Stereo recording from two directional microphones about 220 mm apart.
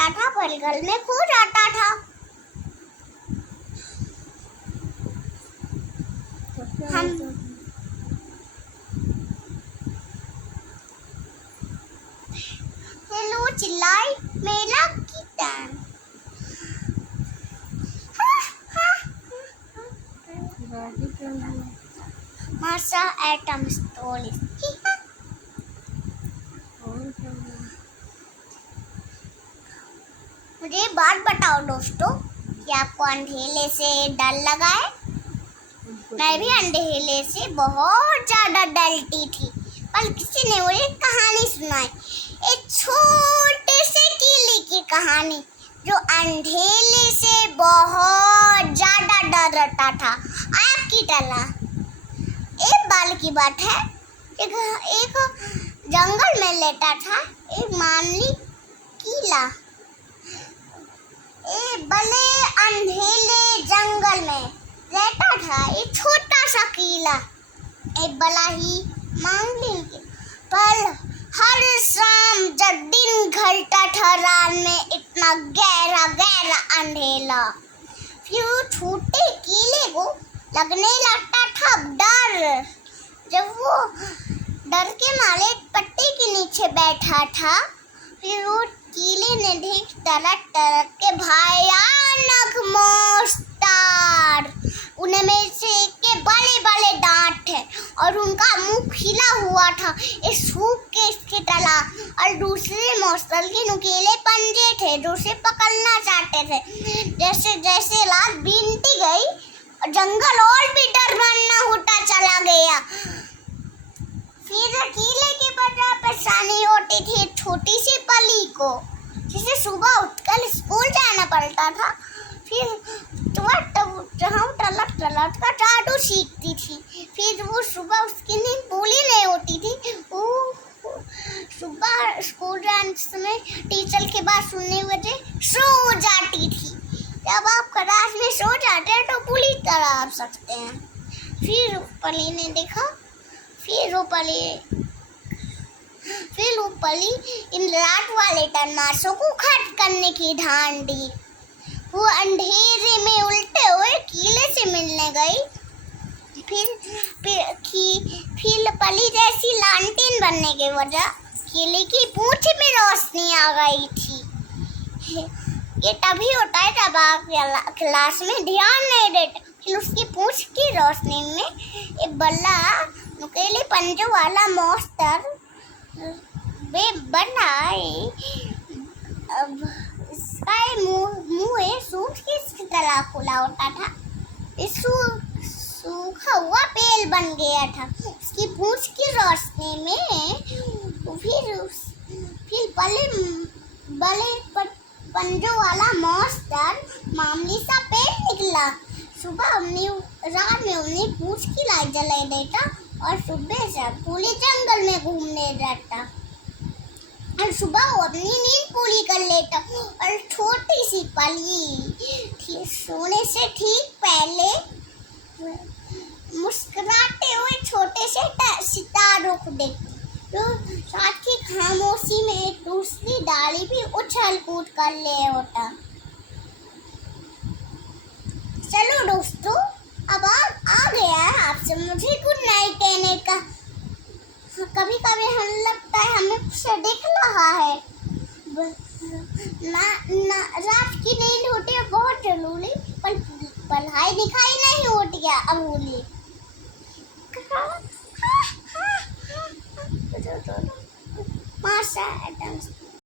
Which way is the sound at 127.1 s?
15° left (ahead or behind).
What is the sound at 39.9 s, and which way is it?
Child singing, 5° left (ahead or behind).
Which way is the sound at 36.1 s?
5° left (ahead or behind).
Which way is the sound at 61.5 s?
10° left (ahead or behind).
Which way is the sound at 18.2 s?
5° left (ahead or behind).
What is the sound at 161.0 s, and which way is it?
Child singing, 5° left (ahead or behind).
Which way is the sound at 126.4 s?
15° left (ahead or behind).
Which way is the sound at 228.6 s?
20° left (ahead or behind).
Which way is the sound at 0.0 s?
10° left (ahead or behind).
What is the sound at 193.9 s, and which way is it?
A child's voice, 20° left (ahead or behind).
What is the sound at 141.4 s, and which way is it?
A child's voice, 20° left (ahead or behind).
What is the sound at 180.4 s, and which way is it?
A child's voice, 10° left (ahead or behind).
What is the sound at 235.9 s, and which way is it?
Child singing, 20° left (ahead or behind).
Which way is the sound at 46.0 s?
10° left (ahead or behind).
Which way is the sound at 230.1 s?
20° left (ahead or behind).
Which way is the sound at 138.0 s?
15° left (ahead or behind).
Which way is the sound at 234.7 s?
20° left (ahead or behind).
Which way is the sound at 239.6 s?
25° left (ahead or behind).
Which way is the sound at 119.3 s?
15° left (ahead or behind).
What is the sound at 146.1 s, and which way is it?
A child's voice, 15° left (ahead or behind).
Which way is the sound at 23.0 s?
5° left (ahead or behind).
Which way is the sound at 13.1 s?
5° left (ahead or behind).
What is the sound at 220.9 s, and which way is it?
A child's voice, 25° left (ahead or behind).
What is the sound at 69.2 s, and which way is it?
Babbling, 15° left (ahead or behind).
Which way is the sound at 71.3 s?
15° left (ahead or behind).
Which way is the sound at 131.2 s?
15° left (ahead or behind).